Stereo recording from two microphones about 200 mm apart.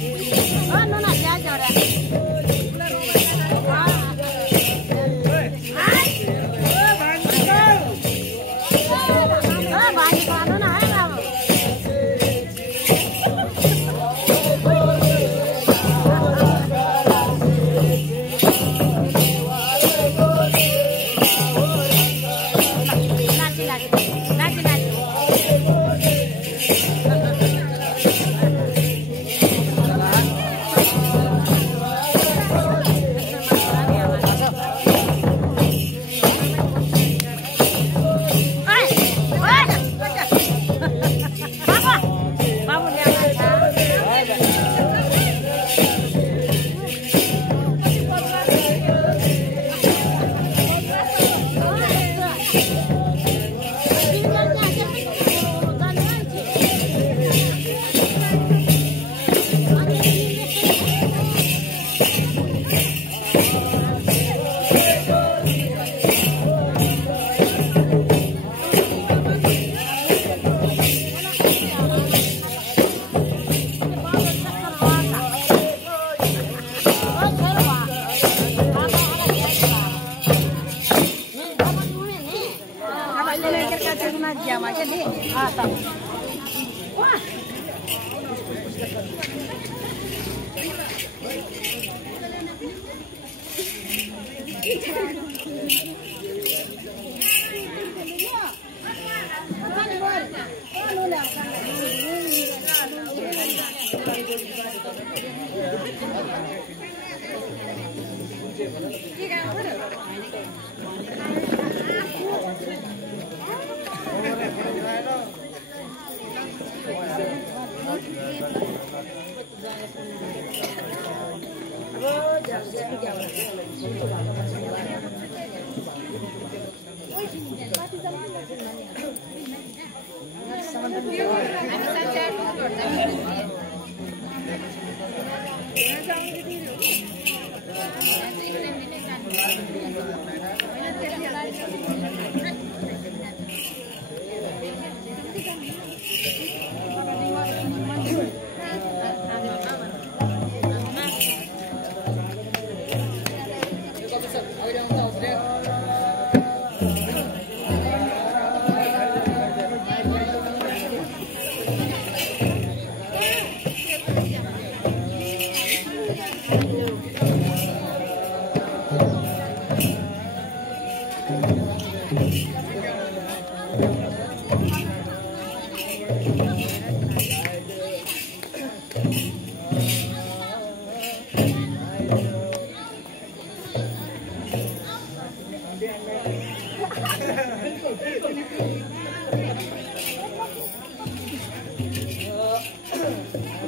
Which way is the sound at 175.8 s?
50° left (ahead or behind).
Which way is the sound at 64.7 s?
40° left (ahead or behind).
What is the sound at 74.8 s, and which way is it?
Music, 25° left (ahead or behind).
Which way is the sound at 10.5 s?
15° right (ahead or behind).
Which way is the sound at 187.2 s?
55° left (ahead or behind).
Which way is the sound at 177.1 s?
45° left (ahead or behind).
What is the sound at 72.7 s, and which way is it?
Music, 40° left (ahead or behind).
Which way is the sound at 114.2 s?
55° left (ahead or behind).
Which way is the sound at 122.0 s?
45° left (ahead or behind).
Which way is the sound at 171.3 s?
45° left (ahead or behind).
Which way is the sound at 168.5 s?
45° left (ahead or behind).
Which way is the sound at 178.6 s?
50° left (ahead or behind).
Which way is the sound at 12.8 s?
30° left (ahead or behind).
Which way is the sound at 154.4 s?
50° left (ahead or behind).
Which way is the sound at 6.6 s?
50° left (ahead or behind).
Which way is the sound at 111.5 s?
45° right (ahead or behind).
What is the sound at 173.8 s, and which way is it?
Speech, 50° left (ahead or behind).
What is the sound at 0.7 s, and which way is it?
Music, 20° right (ahead or behind).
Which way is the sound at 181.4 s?
45° left (ahead or behind).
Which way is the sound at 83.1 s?
Centre (ahead or behind).